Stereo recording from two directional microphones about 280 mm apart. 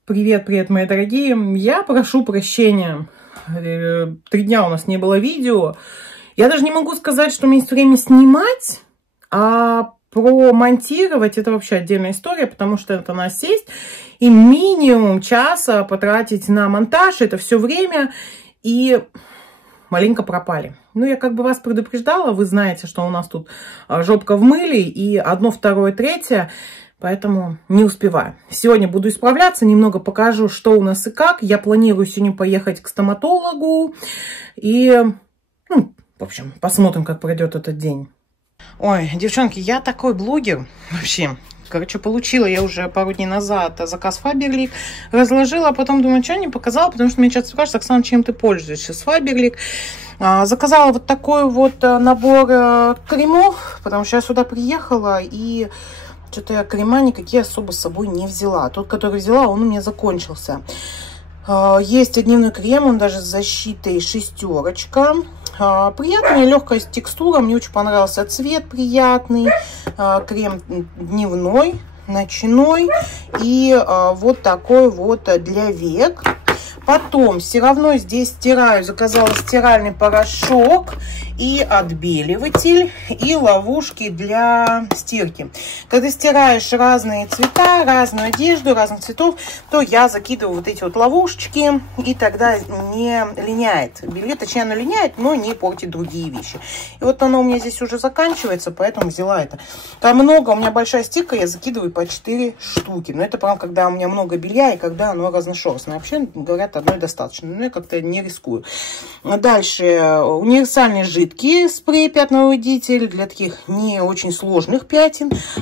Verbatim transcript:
Привет, привет, мои дорогие. Я прошу прощения. Три дня у нас не было видео. Я даже не могу сказать, что у меня есть время снимать, а промонтировать — это вообще отдельная история, потому что это надо сесть и минимум часа потратить на монтаж. Это все время. И маленько пропали. Ну, я как бы вас предупреждала. Вы знаете, что у нас тут жопка в мыле и одно, второе, третье. Поэтому не успеваю. Сегодня буду исправляться, немного покажу, что у нас и как. Я планирую сегодня поехать к стоматологу. И, ну, в общем, посмотрим, как пройдет этот день. Ой, девчонки, я такой блогер вообще. Короче, получила я уже пару дней назад заказ Фаберлик, разложила, а потом думаю, что не показала, потому что меня часто спрашивают: Оксана, чем ты пользуешься с Фаберлик? Заказала вот такой вот набор кремов, потому что я сюда приехала и что-то я крема никакие особо с собой не взяла. Тот, который взяла, он у меня закончился. Есть дневной крем, он даже с защитой шестерочка. Приятная легкая текстура, мне очень понравился цвет приятный. Крем дневной, ночной и вот такой вот для век. Потом все равно здесь стираю, заказала стиральный порошок и отбеливатель, и ловушки для стирки. Когда стираешь разные цвета, разную одежду, разных цветов, то я закидываю вот эти вот ловушечки, и тогда не линяет белье. Точнее, оно линяет, но не портит другие вещи. И вот оно у меня здесь уже заканчивается, поэтому взяла это. Там много, у меня большая стирка, я закидываю по четыре штуки. Но это прям когда у меня много белья и когда оно разношерстное. Вообще, говорят, одной достаточно, но я как-то не рискую. Дальше универсальный жидкий спрей пятновыводитель для таких не очень сложных пятен.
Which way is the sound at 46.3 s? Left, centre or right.
Centre.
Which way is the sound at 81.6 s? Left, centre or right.
Left.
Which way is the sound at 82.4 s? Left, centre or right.
Centre.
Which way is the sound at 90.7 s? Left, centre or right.
Centre.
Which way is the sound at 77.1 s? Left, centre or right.
Centre.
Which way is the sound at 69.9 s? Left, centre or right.
Centre.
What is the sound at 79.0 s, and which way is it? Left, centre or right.
Speech, centre.